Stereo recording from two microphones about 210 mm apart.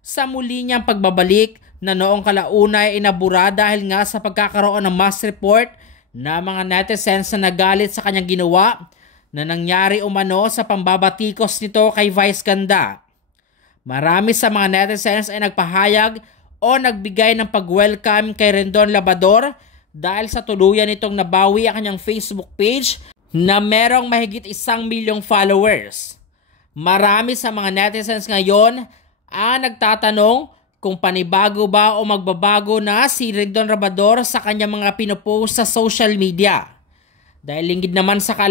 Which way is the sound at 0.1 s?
40° left (ahead or behind).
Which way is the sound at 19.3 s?
35° left (ahead or behind).